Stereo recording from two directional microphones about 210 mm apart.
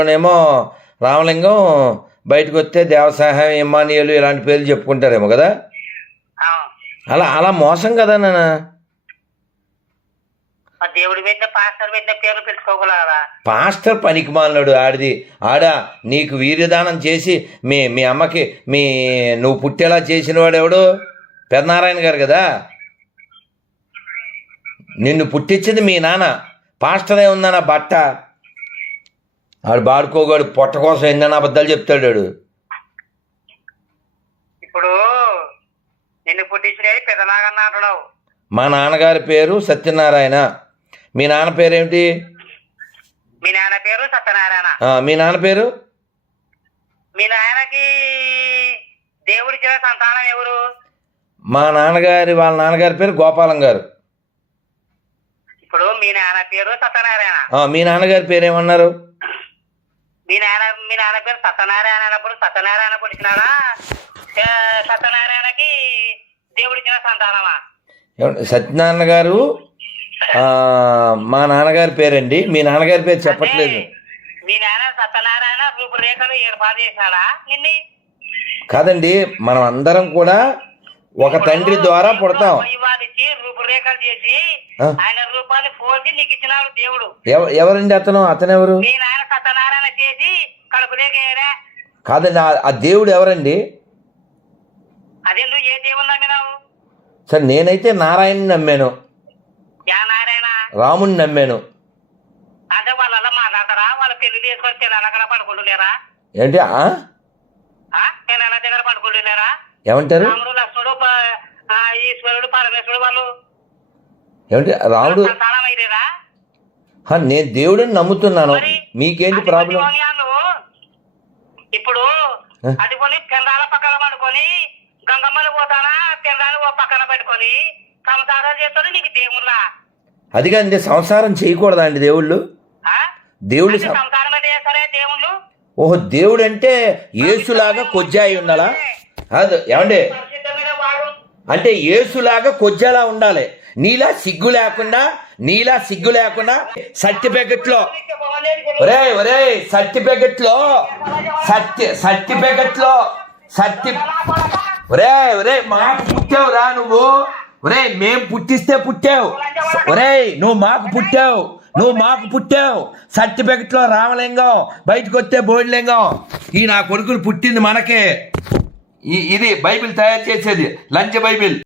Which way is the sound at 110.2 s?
35° right (ahead or behind).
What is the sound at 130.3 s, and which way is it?
A man's voice, 10° right (ahead or behind).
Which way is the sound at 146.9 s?
40° right (ahead or behind).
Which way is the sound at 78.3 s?
35° right (ahead or behind).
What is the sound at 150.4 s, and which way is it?
A man's voice, 30° right (ahead or behind).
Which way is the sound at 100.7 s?
15° right (ahead or behind).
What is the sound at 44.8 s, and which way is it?
Speech, centre (ahead or behind).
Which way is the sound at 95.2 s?
35° right (ahead or behind).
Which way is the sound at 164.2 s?
40° right (ahead or behind).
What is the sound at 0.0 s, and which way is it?
A man's voice, 10° right (ahead or behind).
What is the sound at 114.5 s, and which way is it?
Speech, 20° right (ahead or behind).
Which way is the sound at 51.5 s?
5° right (ahead or behind).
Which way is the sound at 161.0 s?
40° right (ahead or behind).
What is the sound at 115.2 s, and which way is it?
A man's voice, 35° right (ahead or behind).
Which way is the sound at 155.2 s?
10° right (ahead or behind).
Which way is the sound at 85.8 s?
35° right (ahead or behind).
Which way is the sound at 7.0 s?
5° right (ahead or behind).